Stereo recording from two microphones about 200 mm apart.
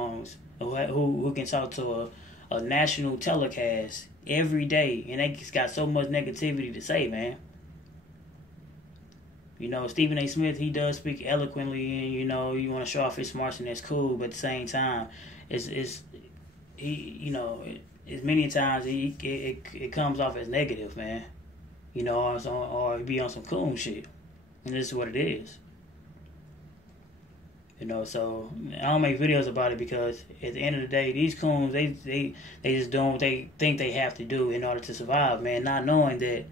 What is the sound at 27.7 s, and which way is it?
Speech, 35° left (ahead or behind).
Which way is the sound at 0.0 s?
35° left (ahead or behind).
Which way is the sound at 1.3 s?
35° left (ahead or behind).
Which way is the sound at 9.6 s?
35° left (ahead or behind).